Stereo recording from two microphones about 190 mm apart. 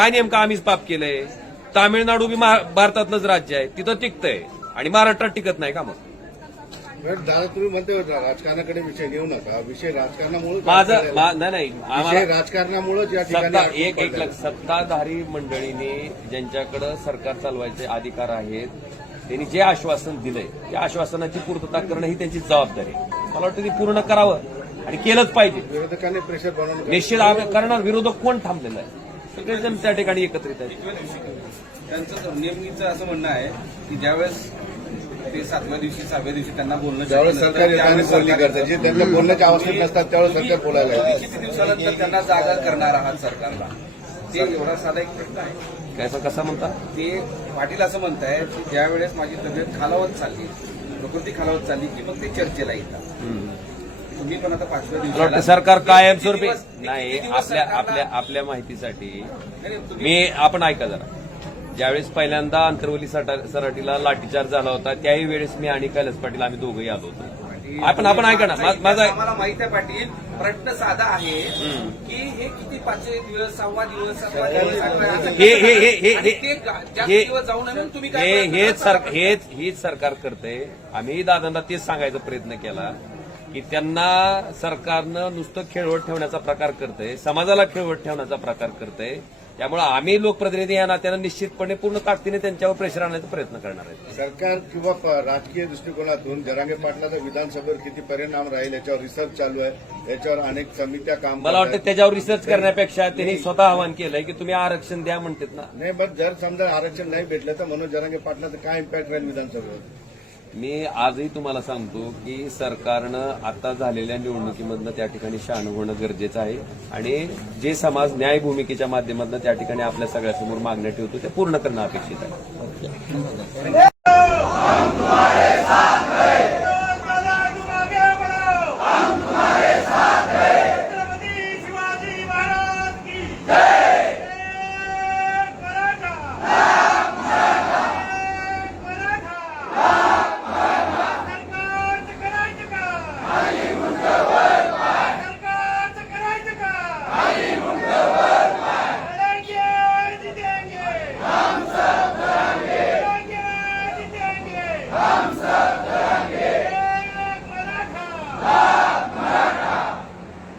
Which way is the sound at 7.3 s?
60° right (ahead or behind).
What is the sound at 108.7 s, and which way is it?
Speech, 50° right (ahead or behind).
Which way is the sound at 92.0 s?
Centre (ahead or behind).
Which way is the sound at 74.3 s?
55° right (ahead or behind).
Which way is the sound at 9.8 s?
60° right (ahead or behind).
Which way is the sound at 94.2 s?
55° right (ahead or behind).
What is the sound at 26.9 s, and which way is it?
A man's voice, centre (ahead or behind).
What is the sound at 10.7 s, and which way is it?
A man's voice, centre (ahead or behind).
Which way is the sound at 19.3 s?
Centre (ahead or behind).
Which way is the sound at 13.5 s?
Centre (ahead or behind).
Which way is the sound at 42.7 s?
60° right (ahead or behind).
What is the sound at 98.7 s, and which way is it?
Speech, 55° right (ahead or behind).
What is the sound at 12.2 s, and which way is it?
A man's voice, 55° right (ahead or behind).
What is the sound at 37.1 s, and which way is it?
A man's voice, 60° right (ahead or behind).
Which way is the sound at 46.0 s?
Centre (ahead or behind).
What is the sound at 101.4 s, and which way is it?
A man's voice, centre (ahead or behind).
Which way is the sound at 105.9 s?
50° right (ahead or behind).